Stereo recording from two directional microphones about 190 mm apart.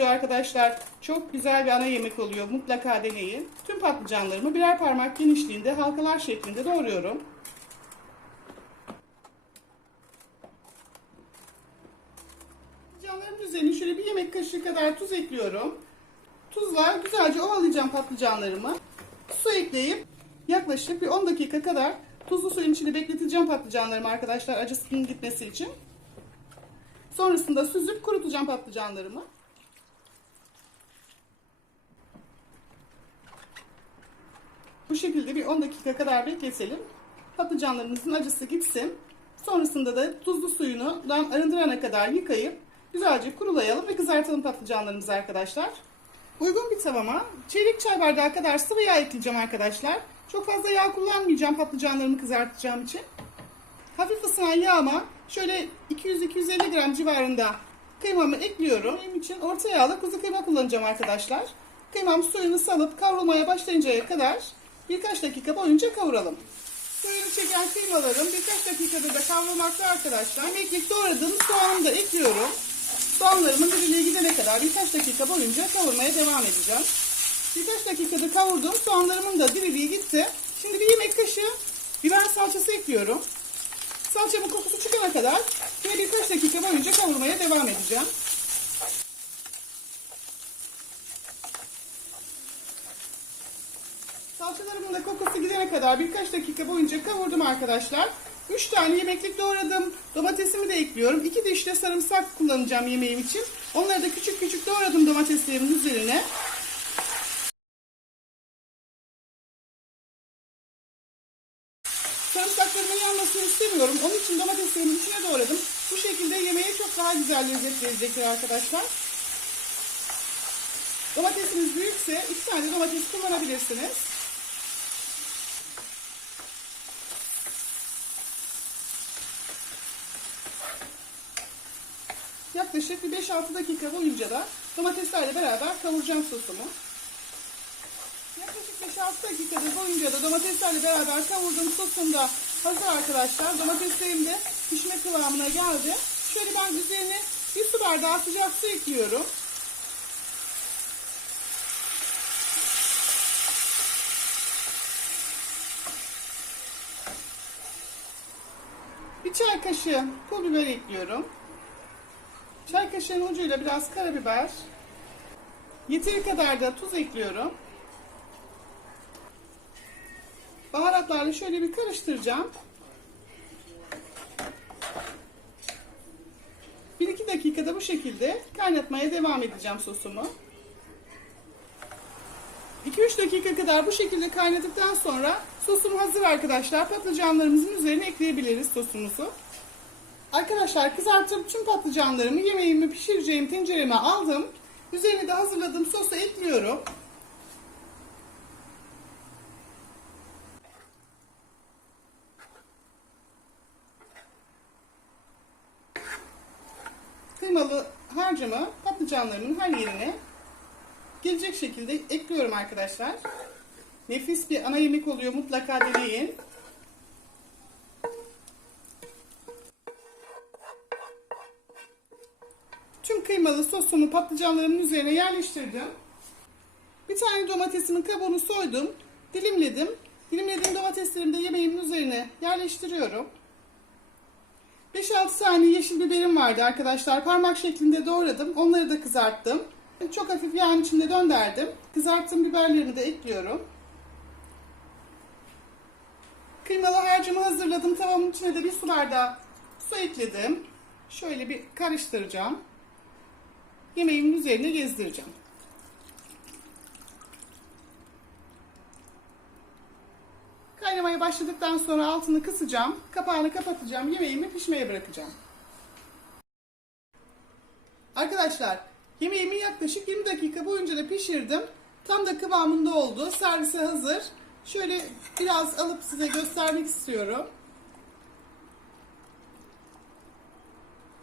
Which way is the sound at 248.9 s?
40° left (ahead or behind).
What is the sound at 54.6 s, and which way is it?
A woman's voice, 35° left (ahead or behind).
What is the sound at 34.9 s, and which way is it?
A woman's voice, 35° left (ahead or behind).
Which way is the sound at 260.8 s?
5° right (ahead or behind).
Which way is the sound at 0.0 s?
35° left (ahead or behind).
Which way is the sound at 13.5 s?
35° left (ahead or behind).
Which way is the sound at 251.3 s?
45° left (ahead or behind).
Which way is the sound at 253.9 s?
40° left (ahead or behind).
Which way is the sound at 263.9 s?
25° left (ahead or behind).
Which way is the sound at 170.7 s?
35° left (ahead or behind).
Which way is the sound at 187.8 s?
45° left (ahead or behind).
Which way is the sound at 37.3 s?
30° left (ahead or behind).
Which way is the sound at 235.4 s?
35° left (ahead or behind).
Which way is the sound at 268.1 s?
20° right (ahead or behind).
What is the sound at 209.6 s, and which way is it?
A woman's voice, 40° left (ahead or behind).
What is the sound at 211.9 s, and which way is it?
A woman's voice, 40° left (ahead or behind).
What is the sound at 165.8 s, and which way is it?
A woman's voice, 40° left (ahead or behind).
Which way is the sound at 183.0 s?
40° left (ahead or behind).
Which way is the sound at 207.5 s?
40° left (ahead or behind).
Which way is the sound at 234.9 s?
40° left (ahead or behind).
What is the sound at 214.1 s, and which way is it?
A woman's voice, 40° left (ahead or behind).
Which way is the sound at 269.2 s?
25° right (ahead or behind).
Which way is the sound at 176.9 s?
35° left (ahead or behind).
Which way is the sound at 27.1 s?
30° left (ahead or behind).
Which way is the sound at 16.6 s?
35° left (ahead or behind).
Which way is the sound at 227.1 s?
35° left (ahead or behind).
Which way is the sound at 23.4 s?
35° left (ahead or behind).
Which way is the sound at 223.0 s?
45° left (ahead or behind).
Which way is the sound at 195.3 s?
50° left (ahead or behind).